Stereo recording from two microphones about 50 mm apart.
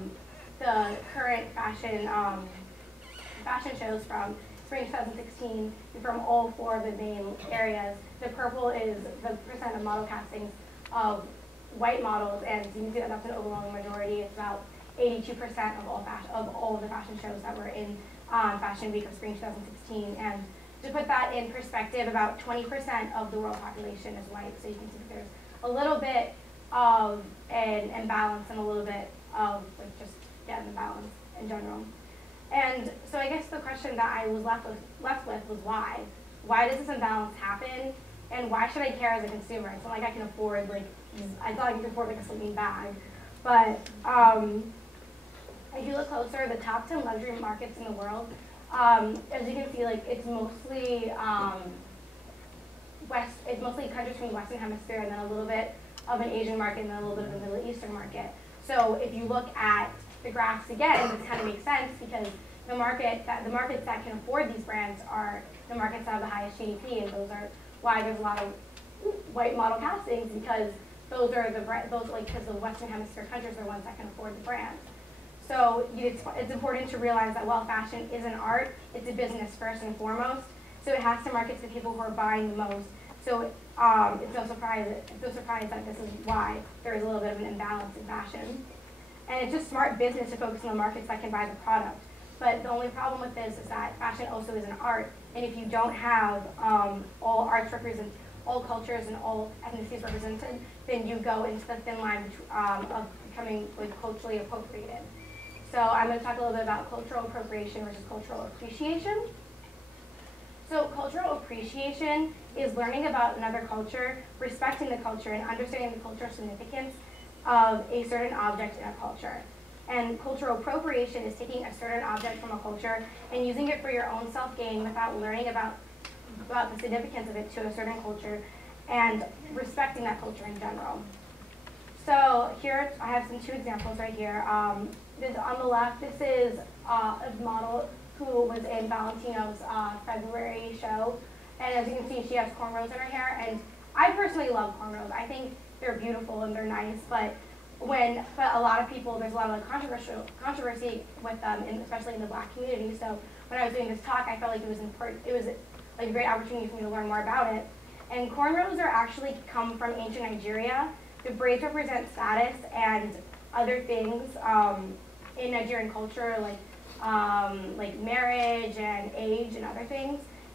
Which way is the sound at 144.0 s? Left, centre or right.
Centre.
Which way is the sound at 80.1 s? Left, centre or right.
Centre.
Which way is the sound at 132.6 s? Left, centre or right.
Centre.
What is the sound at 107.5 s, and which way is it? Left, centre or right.
A woman's voice, centre.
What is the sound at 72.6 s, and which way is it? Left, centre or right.
A woman's voice, centre.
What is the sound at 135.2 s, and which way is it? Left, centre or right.
A woman's voice, centre.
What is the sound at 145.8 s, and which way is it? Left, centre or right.
A woman's voice, centre.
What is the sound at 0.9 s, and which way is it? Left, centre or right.
A woman's voice, centre.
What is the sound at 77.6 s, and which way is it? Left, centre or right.
A woman's voice, centre.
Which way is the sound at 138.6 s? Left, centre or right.
Centre.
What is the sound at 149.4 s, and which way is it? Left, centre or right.
A woman's voice, centre.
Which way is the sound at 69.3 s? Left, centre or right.
Centre.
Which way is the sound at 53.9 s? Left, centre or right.
Centre.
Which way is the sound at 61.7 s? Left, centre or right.
Centre.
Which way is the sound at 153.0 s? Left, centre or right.
Centre.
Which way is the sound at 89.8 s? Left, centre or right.
Centre.